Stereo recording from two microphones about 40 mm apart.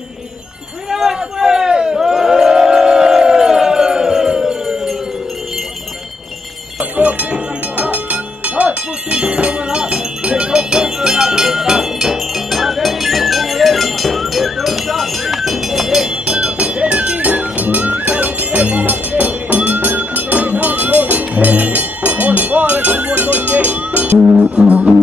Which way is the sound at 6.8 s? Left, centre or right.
Right.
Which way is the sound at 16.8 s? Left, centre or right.
Right.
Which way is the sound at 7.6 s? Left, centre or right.
Right.